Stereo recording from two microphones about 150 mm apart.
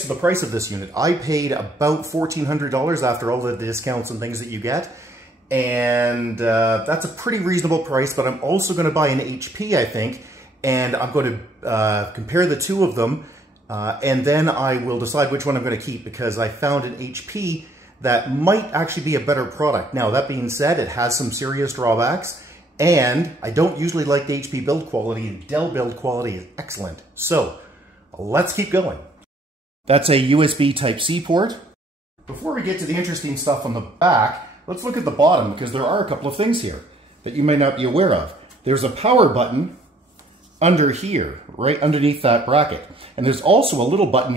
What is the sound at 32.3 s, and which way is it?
Speech, 15° right (ahead or behind).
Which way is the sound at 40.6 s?
45° right (ahead or behind).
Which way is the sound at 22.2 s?
20° right (ahead or behind).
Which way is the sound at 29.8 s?
40° right (ahead or behind).